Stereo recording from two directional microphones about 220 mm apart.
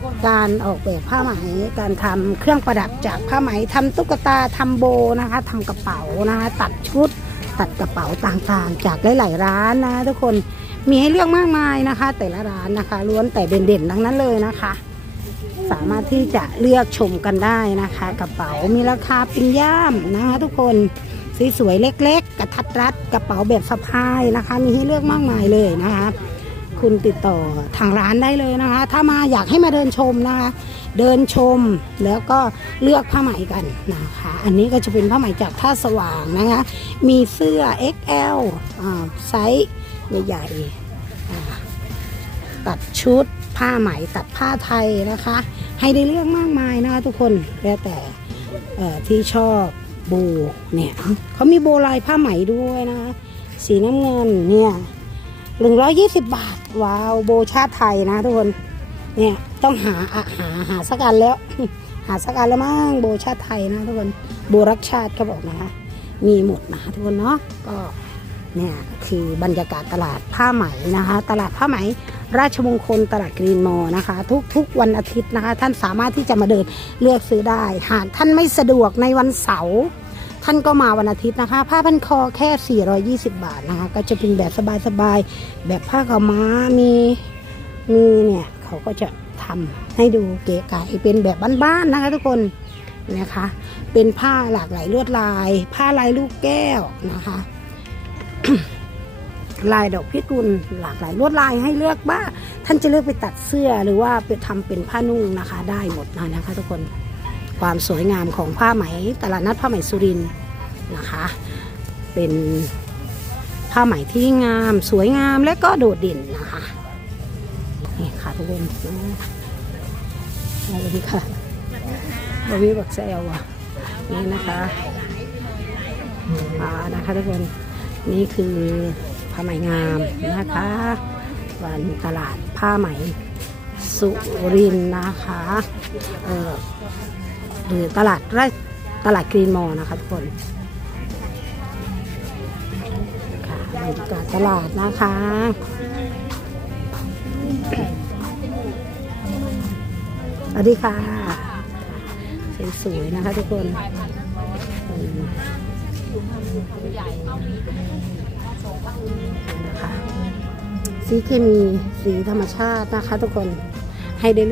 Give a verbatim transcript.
การออกแบบผ้าไหมการทำเครื่องประดับจากผ้าไหมทำตุ๊กตาทำโบนะคะทำกระเป๋านะคะตัดชุดตัดกระเป๋าต่างๆจากหลายๆร้านนะทุกคนมีให้เลือกมากมายนะคะแต่ละร้านนะคะล้วนแต่เด่นๆทั้งนั้นเลยนะคะสามารถที่จะเลือกชมกันได้นะคะกระเป๋ามีราคาเป็นย่ามนะคะทุกคนสวยๆเล็กๆกระทัดรัดกระเป๋าแบบสะพายนะคะมีให้เลือกมากมายเลยนะคะคุณติดต่อทางร้านได้เลยนะคะถ้ามาอยากให้มาเดินชมนะคะเดินชมแล้วก็เลือกผ้าไหมกันนะคะอันนี้ก็จะเป็นผ้าไหมจากท่าสว่างนะคะมีเสื้อ เอ็กซ์ แอล อ่าไซส์ใหญ่ๆตัดชุดผ้าไหมตัดผ้าไทยนะคะให้ได้เลือกมากมายนะคะทุกคนแล้วแต่ที่ชอบโบเนี่ยเขามีโบลายผ้าไหมด้วยนะคะสีน้ำเงินเนี่ยหนึ่งร้อยยี่สิบบาทว้าวโบชาติไทยนะทุกคนเนี่ยต้องหาหาหาสักอันแล้วหาสักอันแล้วมั้งโบชาติไทยนะทุกคนโบรักชาติเขาบอกนะคะมีหมดนะทุกคนเนาะก็เนี่ยคือบรรยากาศตลาดผ้าไหมนะคะตลาดผ้าไหมราชมงคลตลาดกรีนมอลล์นะคะทุกๆวันอาทิตย์นะคะท่านสามารถที่จะมาเดินเลือกซื้อได้หากท่านไม่สะดวกในวันเสาร์ท่านก็มาวันอาทิตย์นะคะผ้าพันคอแค่สี่ร้อยยี่สิบบาทนะคะก็จะเป็นแบบสบายๆแบบผ้าขาวม้ามีมีเนี่ยเขาก็จะทำให้ดูเก๋ไก๋เป็นแบบบ้านๆนะคะทุกคนนะคะเป็นผ้าหลากหลายลวดลายผ้าลายลูกแก้วนะคะ ลายดอกพิกุลหลากหลายลวดลายให้เลือกว่าท่านจะเลือกไปตัดเสื้อหรือว่าไปทำเป็นผ้านุ่งนะคะได้หมดนะนะคะทุกคนความสวยงามของผ้าไหมตลาดนัดผ้าไหมสุรินทร์นะคะเป็นผ้าไหมที่งามสวยงามและก็โดดเด่นนะคะนี่ค่ะทุกคนอะไรดีค่ะบวิบักแซวอ่ะนี่นะคะอ่านะคะทุกคนนี่คือผ้าไหมงามนะคะวันตลาดผ้าไหมสุรินทร์นะคะเออหรือตลาดราชตลาดกรีนมอลล์นะคะทุกคนค่ะบรรยากาศตลาดนะคะสวัสดีค่ะสวยๆนะคะทุกคนนะคะสีเคมีสีธรรมชาตินะคะทุกคนให้ได้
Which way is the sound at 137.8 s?
Centre (ahead or behind).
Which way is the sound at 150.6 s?
10° right (ahead or behind).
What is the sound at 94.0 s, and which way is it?
Speech, 25° left (ahead or behind).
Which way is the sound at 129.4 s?
Centre (ahead or behind).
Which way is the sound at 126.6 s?
5° right (ahead or behind).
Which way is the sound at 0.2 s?
20° right (ahead or behind).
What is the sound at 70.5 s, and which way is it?
Speech, 15° left (ahead or behind).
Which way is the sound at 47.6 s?
25° left (ahead or behind).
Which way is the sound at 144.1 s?
20° right (ahead or behind).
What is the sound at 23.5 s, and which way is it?
Speech, 15° left (ahead or behind).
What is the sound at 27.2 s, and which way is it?
Speech, 35° left (ahead or behind).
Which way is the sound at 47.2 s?
35° left (ahead or behind).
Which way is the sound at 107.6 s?
Centre (ahead or behind).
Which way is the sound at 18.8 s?
15° left (ahead or behind).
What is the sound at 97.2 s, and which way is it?
Speech, 20° left (ahead or behind).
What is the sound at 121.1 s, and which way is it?
Speech, 15° right (ahead or behind).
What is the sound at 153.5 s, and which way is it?
Speech, 5° right (ahead or behind).